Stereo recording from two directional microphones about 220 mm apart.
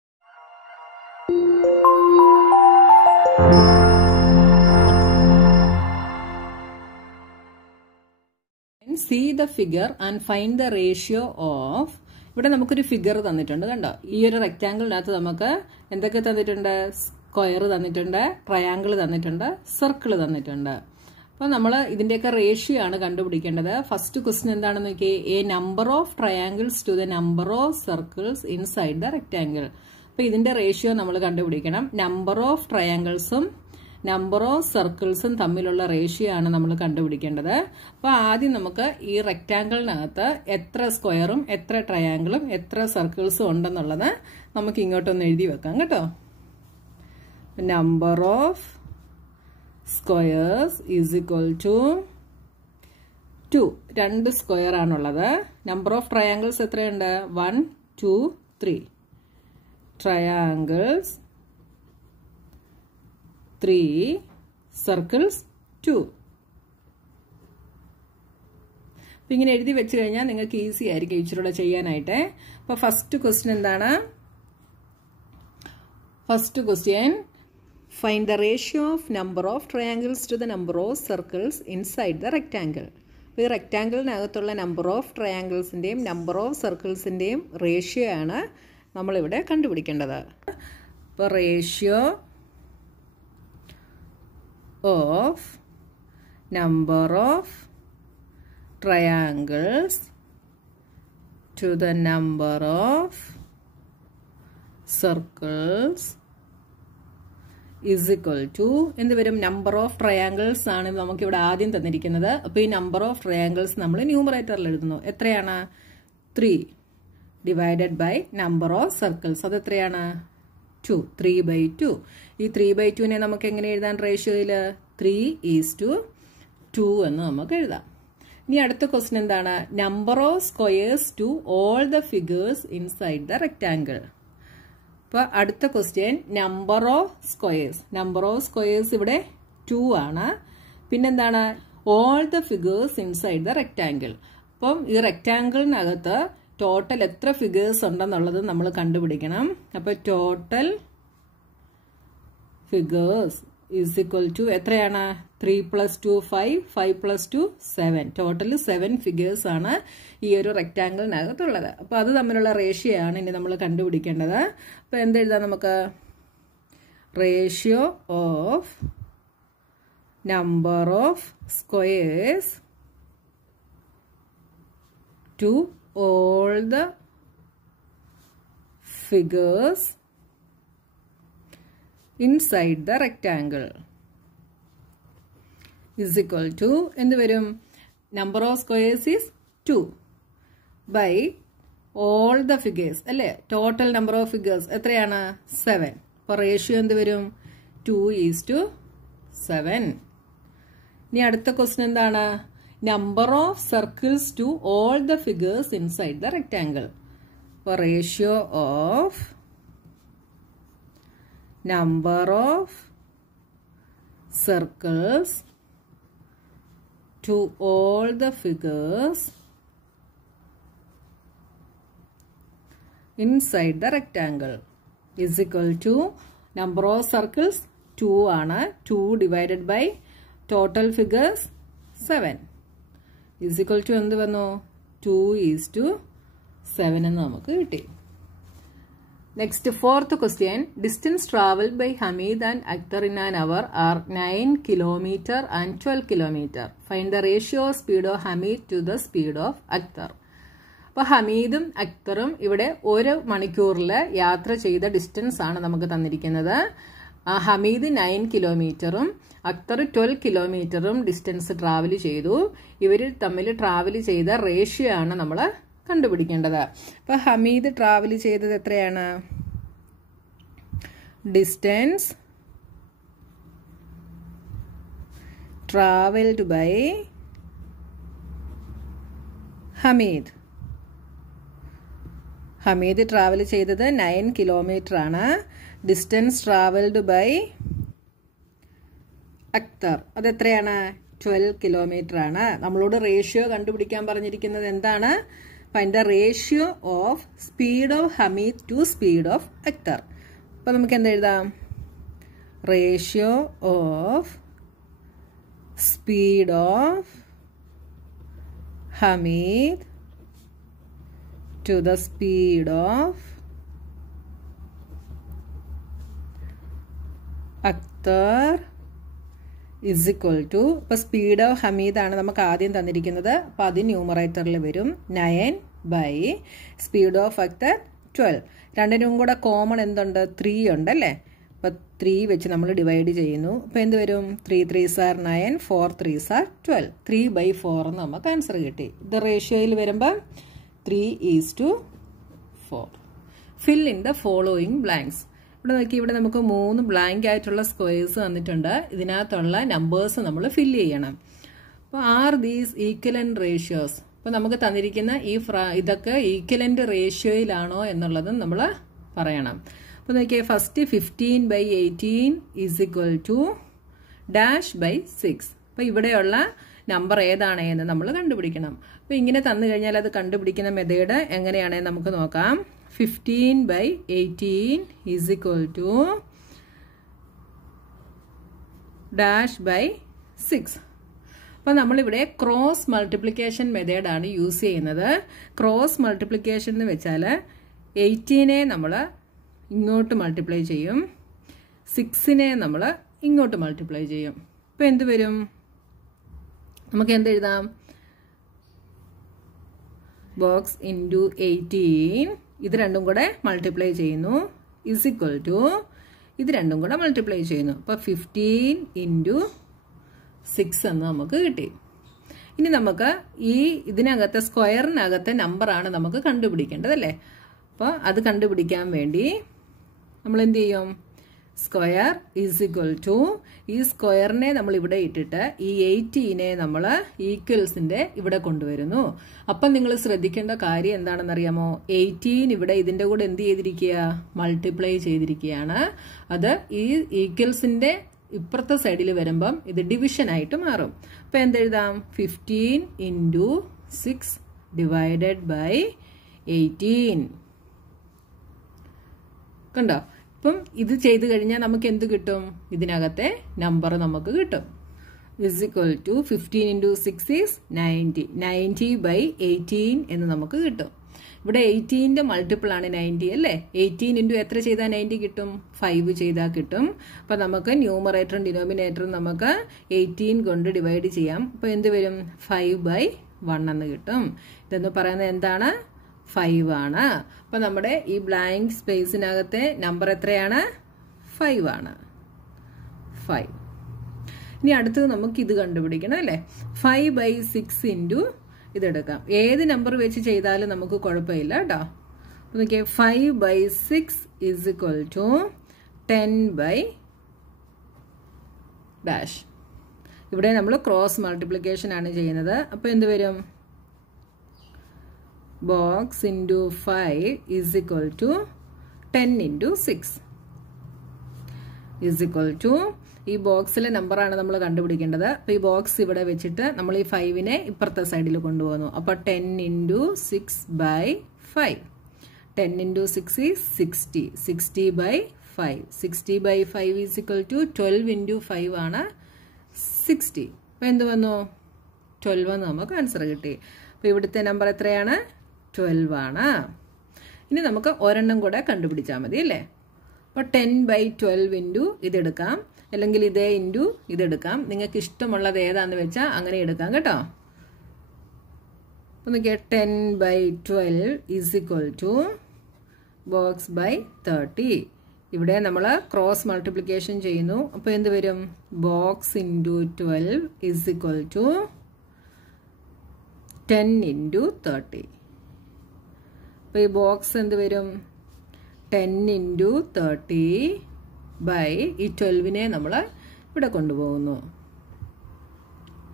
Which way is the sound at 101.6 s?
40° right (ahead or behind).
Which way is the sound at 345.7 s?
40° right (ahead or behind).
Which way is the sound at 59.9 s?
30° right (ahead or behind).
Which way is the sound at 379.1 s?
45° right (ahead or behind).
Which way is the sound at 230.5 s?
35° right (ahead or behind).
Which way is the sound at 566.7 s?
45° right (ahead or behind).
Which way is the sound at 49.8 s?
30° right (ahead or behind).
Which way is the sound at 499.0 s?
35° right (ahead or behind).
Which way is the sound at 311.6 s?
45° right (ahead or behind).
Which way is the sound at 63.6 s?
30° right (ahead or behind).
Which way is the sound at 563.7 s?
45° right (ahead or behind).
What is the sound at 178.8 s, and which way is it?
A woman's voice, 35° right (ahead or behind).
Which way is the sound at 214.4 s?
40° right (ahead or behind).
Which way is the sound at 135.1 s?
40° right (ahead or behind).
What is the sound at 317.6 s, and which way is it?
Speech, 45° right (ahead or behind).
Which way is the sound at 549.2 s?
45° right (ahead or behind).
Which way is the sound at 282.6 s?
45° right (ahead or behind).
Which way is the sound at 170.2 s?
35° right (ahead or behind).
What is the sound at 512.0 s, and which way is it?
Speech, 45° right (ahead or behind).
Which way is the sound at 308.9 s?
45° right (ahead or behind).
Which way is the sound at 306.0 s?
45° right (ahead or behind).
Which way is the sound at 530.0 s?
40° right (ahead or behind).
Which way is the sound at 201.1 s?
35° right (ahead or behind).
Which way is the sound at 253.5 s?
15° right (ahead or behind).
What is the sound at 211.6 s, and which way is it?
Speech, 40° right (ahead or behind).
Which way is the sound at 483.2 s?
45° right (ahead or behind).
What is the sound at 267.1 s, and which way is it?
A woman's voice, 40° right (ahead or behind).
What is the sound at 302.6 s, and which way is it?
Speech, 45° right (ahead or behind).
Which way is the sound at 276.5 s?
45° right (ahead or behind).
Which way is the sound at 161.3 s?
40° right (ahead or behind).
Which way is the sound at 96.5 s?
40° right (ahead or behind).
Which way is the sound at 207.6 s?
40° right (ahead or behind).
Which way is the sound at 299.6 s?
40° right (ahead or behind).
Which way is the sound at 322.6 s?
40° right (ahead or behind).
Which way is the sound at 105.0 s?
40° right (ahead or behind).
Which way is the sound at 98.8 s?
40° right (ahead or behind).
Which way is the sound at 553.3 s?
45° right (ahead or behind).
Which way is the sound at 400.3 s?
45° right (ahead or behind).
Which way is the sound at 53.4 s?
30° right (ahead or behind).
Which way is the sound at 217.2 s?
35° right (ahead or behind).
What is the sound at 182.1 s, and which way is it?
A woman's voice, 40° right (ahead or behind).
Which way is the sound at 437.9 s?
35° right (ahead or behind).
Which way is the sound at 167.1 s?
40° right (ahead or behind).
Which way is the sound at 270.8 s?
45° right (ahead or behind).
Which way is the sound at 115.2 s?
35° right (ahead or behind).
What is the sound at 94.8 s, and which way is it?
Speech, 40° right (ahead or behind).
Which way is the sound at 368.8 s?
35° right (ahead or behind).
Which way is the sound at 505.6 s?
45° right (ahead or behind).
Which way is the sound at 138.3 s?
25° right (ahead or behind).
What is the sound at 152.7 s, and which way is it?
Speech, 30° right (ahead or behind).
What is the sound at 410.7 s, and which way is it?
A woman's voice, 35° right (ahead or behind).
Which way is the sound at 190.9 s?
40° right (ahead or behind).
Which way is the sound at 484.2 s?
40° right (ahead or behind).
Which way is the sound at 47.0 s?
30° right (ahead or behind).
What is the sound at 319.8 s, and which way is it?
A woman's voice, 40° right (ahead or behind).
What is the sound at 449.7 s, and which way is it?
A woman's voice, 35° right (ahead or behind).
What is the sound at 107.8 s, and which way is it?
Speech, 40° right (ahead or behind).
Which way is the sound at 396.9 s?
45° right (ahead or behind).